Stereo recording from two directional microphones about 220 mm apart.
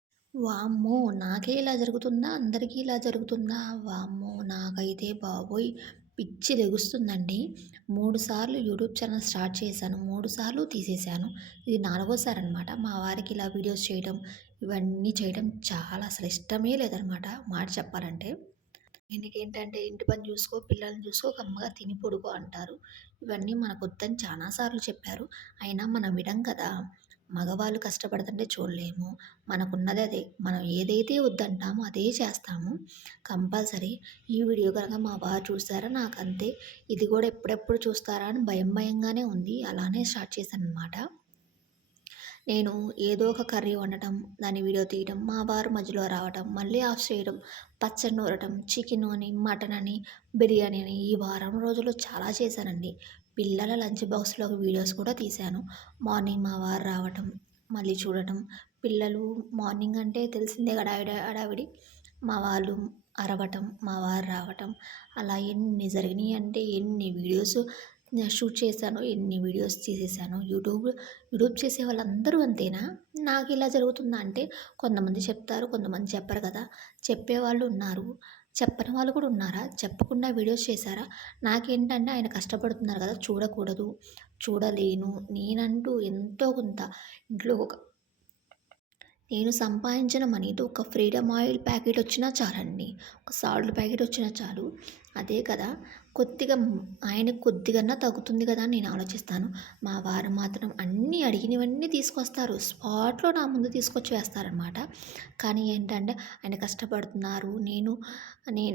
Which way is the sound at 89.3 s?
40° right (ahead or behind).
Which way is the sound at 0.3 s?
40° right (ahead or behind).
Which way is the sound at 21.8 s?
40° right (ahead or behind).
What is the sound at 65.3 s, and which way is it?
Speech, 40° right (ahead or behind).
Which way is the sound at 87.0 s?
35° right (ahead or behind).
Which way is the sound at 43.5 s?
40° right (ahead or behind).